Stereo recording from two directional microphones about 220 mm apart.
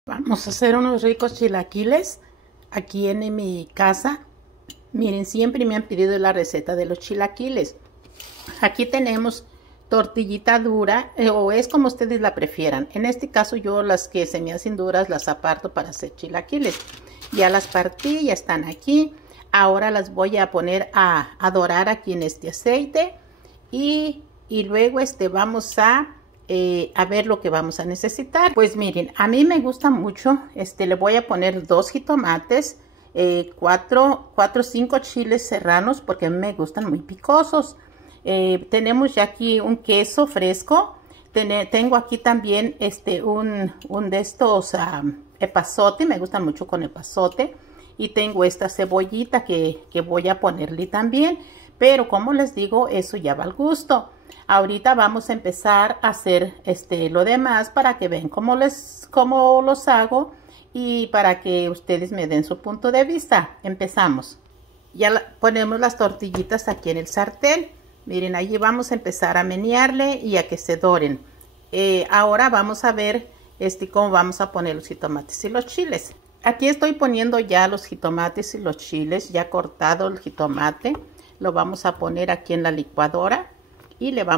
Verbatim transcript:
Vamos a hacer unos ricos chilaquiles aquí en mi casa. Miren, siempre me han pedido la receta de los chilaquiles. Aquí tenemos tortillita dura, eh, o es como ustedes la prefieran. En este caso yo las que se me hacen duras las aparto para hacer chilaquiles. Ya las partí, ya están aquí. Ahora las voy a poner a, a dorar aquí en este aceite. Y, y luego este vamos a... Eh, a ver lo que vamos a necesitar. Pues miren, a mí me gusta mucho, este le voy a poner dos jitomates, eh, cuatro, cuatro, cinco chiles serranos porque me gustan muy picosos. Eh, tenemos ya aquí un queso fresco, Ten, tengo aquí también este un, un de estos um, epazote, me gustan mucho con epazote, y tengo esta cebollita que, que voy a ponerle también, pero como les digo, eso ya va al gusto. Ahorita vamos a empezar a hacer este lo demás para que vean cómo les cómo los hago y para que ustedes me den su punto de vista. Empezamos. Ya la, ponemos las tortillitas aquí en el sartén. Miren, allí vamos a empezar a menearle y a que se doren. Eh, ahora vamos a ver este cómo vamos a poner los jitomates y los chiles. Aquí estoy poniendo ya los jitomates y los chiles, ya cortado el jitomate. Lo vamos a poner aquí en la licuadora y le vamos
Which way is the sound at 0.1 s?
15° right (ahead or behind).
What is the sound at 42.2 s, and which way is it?
A woman's voice, 15° right (ahead or behind).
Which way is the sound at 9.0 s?
20° right (ahead or behind).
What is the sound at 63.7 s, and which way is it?
A woman's voice, 20° right (ahead or behind).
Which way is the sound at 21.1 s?
20° right (ahead or behind).